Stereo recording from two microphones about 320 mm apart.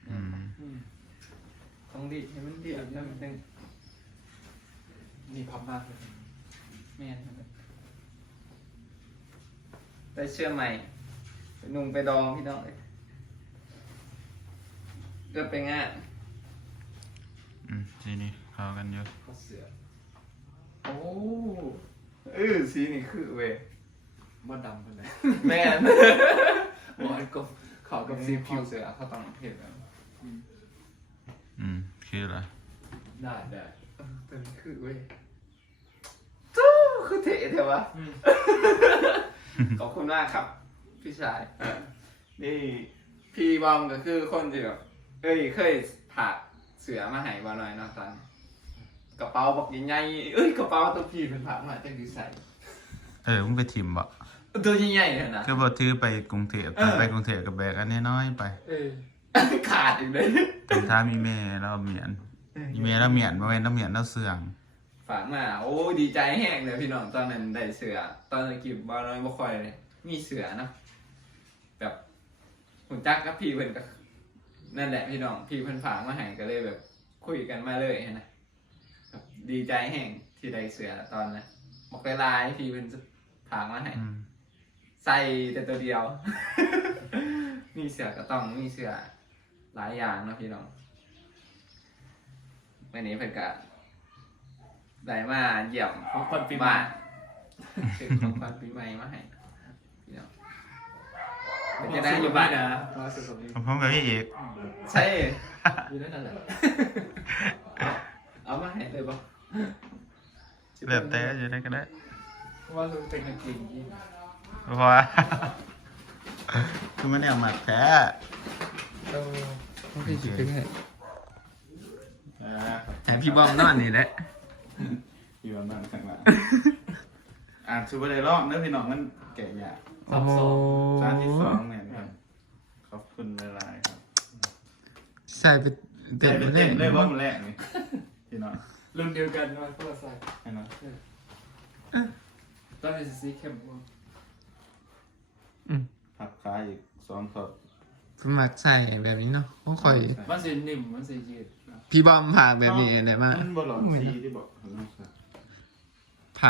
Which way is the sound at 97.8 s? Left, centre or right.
Centre.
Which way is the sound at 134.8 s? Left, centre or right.
Centre.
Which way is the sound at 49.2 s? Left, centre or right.
Centre.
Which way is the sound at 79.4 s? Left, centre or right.
Centre.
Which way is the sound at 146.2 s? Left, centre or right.
Centre.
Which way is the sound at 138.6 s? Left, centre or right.
Centre.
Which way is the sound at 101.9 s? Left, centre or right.
Centre.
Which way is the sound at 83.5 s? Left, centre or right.
Centre.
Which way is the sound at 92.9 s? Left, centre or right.
Centre.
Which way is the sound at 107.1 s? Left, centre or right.
Centre.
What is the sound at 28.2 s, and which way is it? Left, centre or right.
Speech, centre.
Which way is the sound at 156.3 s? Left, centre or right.
Centre.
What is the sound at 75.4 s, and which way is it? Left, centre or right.
Speech, centre.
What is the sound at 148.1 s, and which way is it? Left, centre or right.
Speech, centre.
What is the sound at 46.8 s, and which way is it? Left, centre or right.
Speech, centre.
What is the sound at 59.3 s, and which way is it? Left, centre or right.
Speech, centre.